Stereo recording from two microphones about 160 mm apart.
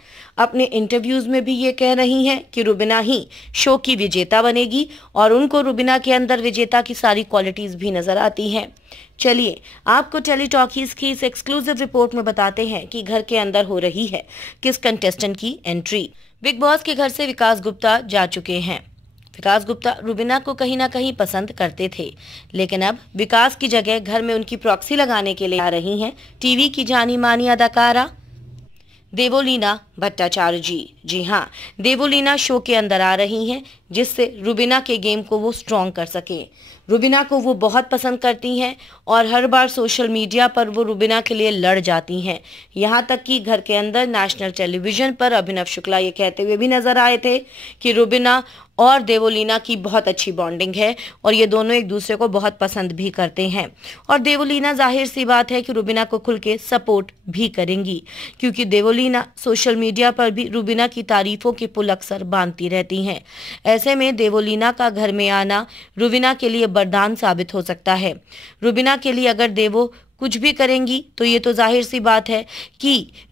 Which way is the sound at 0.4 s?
10° left (ahead or behind).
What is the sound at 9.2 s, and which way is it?
A woman's voice, 15° left (ahead or behind).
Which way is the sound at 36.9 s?
30° left (ahead or behind).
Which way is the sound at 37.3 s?
15° left (ahead or behind).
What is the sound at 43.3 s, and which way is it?
A woman's voice, 10° left (ahead or behind).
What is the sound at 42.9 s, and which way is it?
Speech, 20° left (ahead or behind).